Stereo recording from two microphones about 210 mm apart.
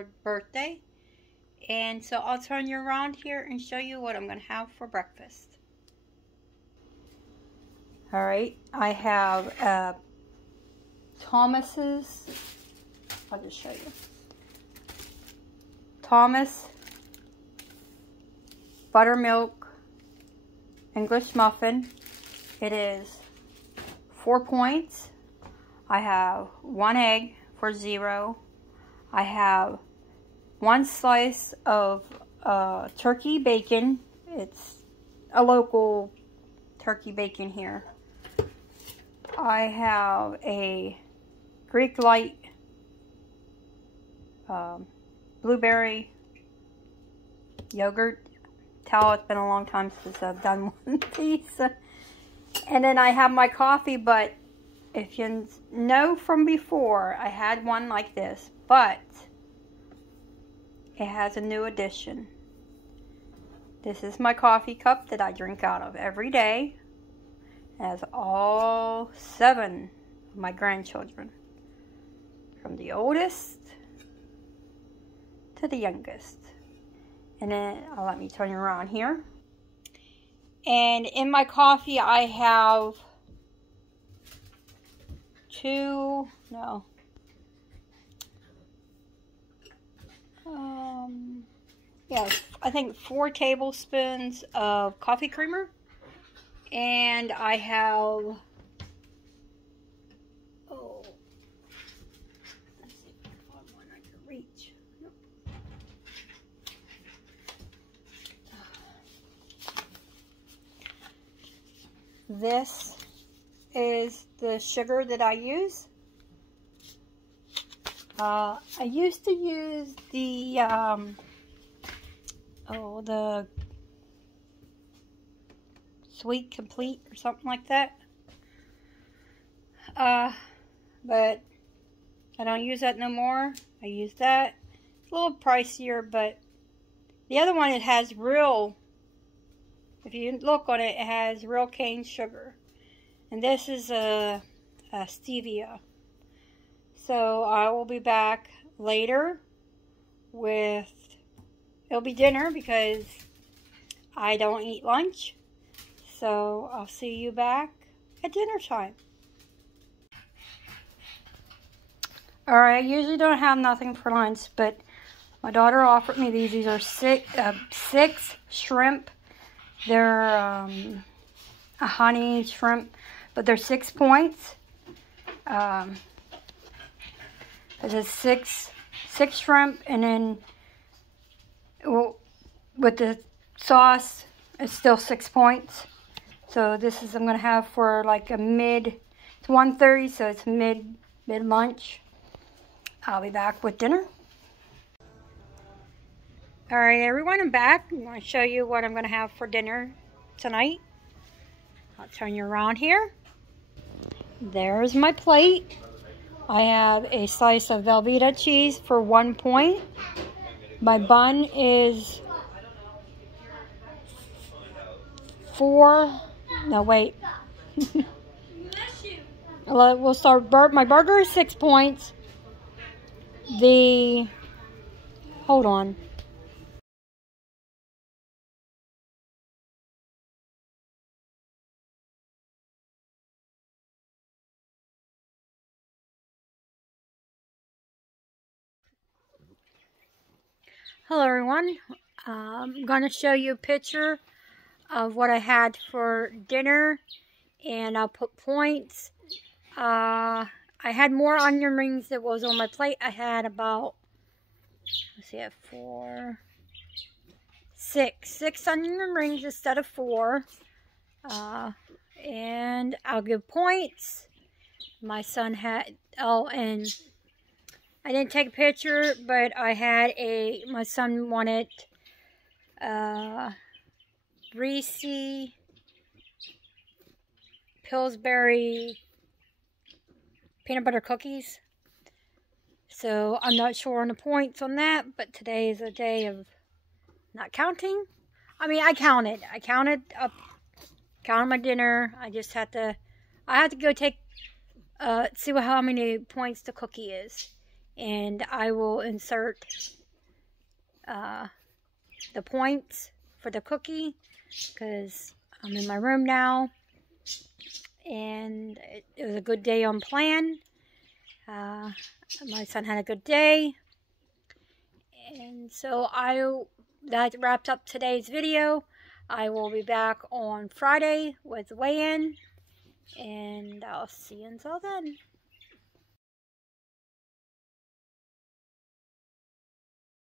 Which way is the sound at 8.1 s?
5° left (ahead or behind).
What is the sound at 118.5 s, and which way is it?
Speech, 10° left (ahead or behind).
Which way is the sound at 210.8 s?
20° left (ahead or behind).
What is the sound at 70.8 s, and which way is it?
A woman's voice, 5° left (ahead or behind).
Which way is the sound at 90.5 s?
20° left (ahead or behind).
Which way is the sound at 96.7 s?
5° left (ahead or behind).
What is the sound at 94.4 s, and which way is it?
Speech, centre (ahead or behind).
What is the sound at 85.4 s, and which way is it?
Speech, 5° left (ahead or behind).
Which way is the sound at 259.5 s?
Centre (ahead or behind).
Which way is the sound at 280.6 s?
Centre (ahead or behind).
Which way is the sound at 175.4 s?
5° left (ahead or behind).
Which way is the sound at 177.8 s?
5° left (ahead or behind).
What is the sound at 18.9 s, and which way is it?
Speech, 5° left (ahead or behind).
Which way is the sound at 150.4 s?
Centre (ahead or behind).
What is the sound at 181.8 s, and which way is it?
A woman's voice, 5° left (ahead or behind).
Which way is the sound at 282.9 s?
Centre (ahead or behind).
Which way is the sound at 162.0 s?
5° left (ahead or behind).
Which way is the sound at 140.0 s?
Centre (ahead or behind).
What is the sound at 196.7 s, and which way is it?
Speech, centre (ahead or behind).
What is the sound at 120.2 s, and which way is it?
Speech, centre (ahead or behind).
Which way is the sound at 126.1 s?
Centre (ahead or behind).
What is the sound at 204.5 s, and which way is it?
Speech, 15° left (ahead or behind).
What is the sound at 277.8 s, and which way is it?
Speech, centre (ahead or behind).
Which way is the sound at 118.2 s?
5° right (ahead or behind).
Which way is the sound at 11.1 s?
25° left (ahead or behind).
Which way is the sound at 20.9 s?
5° left (ahead or behind).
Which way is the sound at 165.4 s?
5° left (ahead or behind).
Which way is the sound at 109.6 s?
20° left (ahead or behind).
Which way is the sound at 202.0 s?
Centre (ahead or behind).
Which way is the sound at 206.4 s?
25° left (ahead or behind).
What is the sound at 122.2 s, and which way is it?
Speech, centre (ahead or behind).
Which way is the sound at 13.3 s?
25° left (ahead or behind).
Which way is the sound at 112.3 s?
15° right (ahead or behind).